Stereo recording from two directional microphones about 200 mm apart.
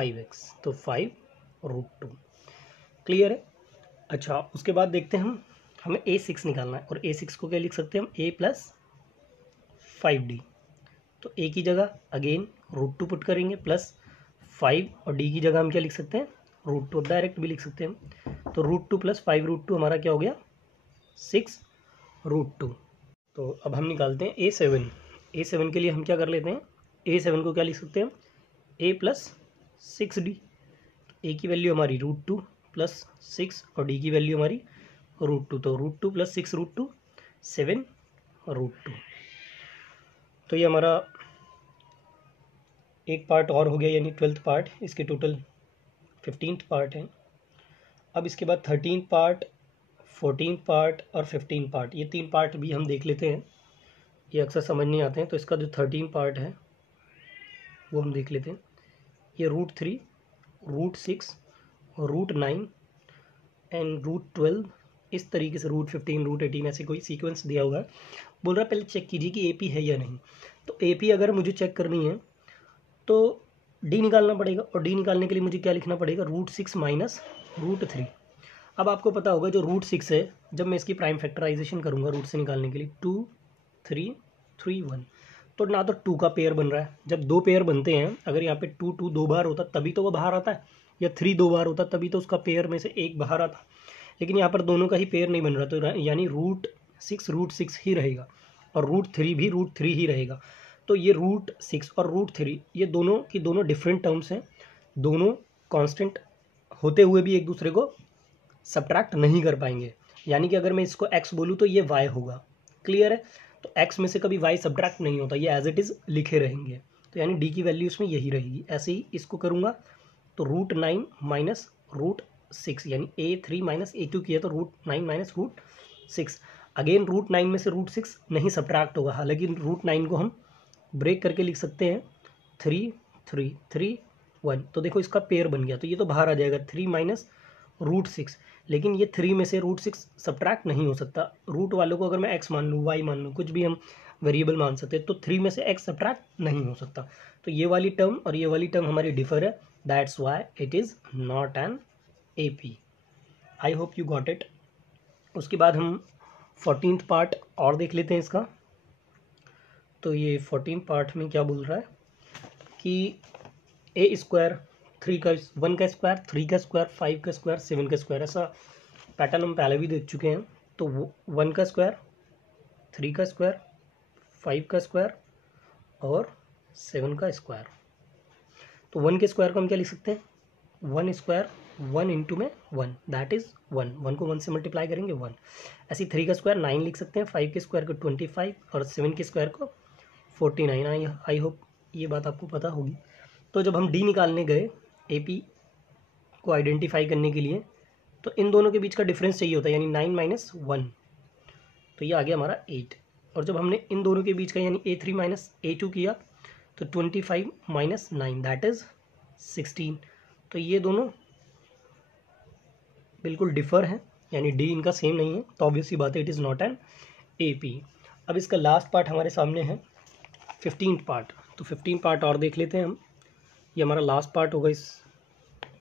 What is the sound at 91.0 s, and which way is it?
Speech, 35° right (ahead or behind).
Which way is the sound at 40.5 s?
20° right (ahead or behind).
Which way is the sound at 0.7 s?
30° right (ahead or behind).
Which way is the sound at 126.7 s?
40° right (ahead or behind).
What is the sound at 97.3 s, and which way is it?
Speech, 40° right (ahead or behind).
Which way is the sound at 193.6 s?
35° right (ahead or behind).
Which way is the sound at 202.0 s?
40° right (ahead or behind).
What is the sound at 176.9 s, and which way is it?
Speech, 35° right (ahead or behind).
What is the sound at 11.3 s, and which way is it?
Speech, 40° right (ahead or behind).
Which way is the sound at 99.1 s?
35° right (ahead or behind).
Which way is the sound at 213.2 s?
40° right (ahead or behind).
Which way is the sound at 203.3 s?
40° right (ahead or behind).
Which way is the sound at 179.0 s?
35° right (ahead or behind).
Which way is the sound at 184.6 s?
40° right (ahead or behind).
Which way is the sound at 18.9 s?
35° right (ahead or behind).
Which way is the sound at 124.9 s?
40° right (ahead or behind).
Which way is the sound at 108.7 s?
35° right (ahead or behind).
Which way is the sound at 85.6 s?
35° right (ahead or behind).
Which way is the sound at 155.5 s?
35° right (ahead or behind).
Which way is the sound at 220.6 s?
35° right (ahead or behind).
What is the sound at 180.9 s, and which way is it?
Speech, 40° right (ahead or behind).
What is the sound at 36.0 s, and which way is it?
Speech, 35° right (ahead or behind).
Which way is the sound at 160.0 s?
45° right (ahead or behind).